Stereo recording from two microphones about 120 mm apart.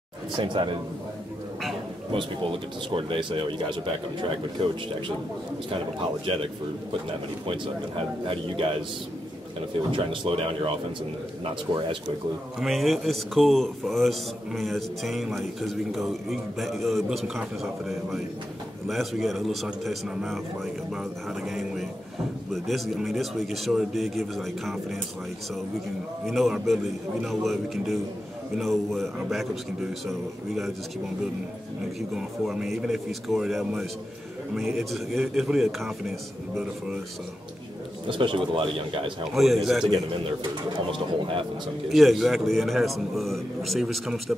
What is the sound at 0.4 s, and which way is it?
A man's voice, 40° right (ahead or behind).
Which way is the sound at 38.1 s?
45° right (ahead or behind).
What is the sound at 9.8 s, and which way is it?
Speech, 45° right (ahead or behind).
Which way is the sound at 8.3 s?
50° right (ahead or behind).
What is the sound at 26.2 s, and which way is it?
Speech, centre (ahead or behind).